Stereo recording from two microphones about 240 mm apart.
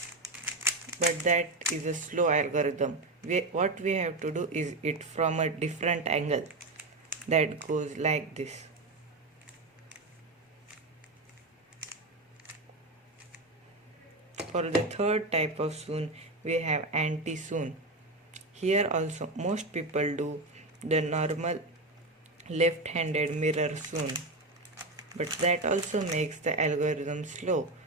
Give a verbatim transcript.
but that is a slow algorithm. We, what we have to do is it from a different angle that goes like this. For the third type of Shun, we have anti-Shun. Here also most people do the normal left-handed mirror Shun, but that also makes the algorithm slow.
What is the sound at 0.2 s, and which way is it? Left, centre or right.
Crumpling, centre.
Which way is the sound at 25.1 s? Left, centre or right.
Right.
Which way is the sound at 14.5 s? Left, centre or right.
Right.